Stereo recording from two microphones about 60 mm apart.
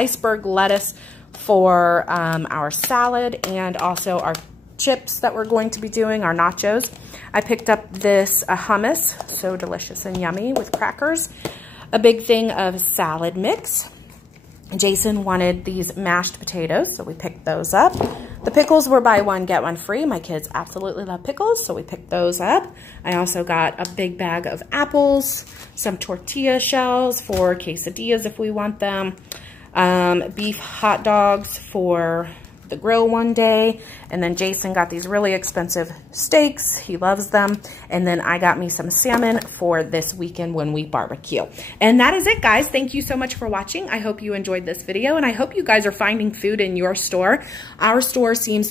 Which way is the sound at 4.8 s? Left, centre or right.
Left.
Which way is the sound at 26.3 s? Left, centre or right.
Left.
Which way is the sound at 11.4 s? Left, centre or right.
Left.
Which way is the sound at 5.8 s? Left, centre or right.
Left.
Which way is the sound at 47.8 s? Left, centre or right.
Left.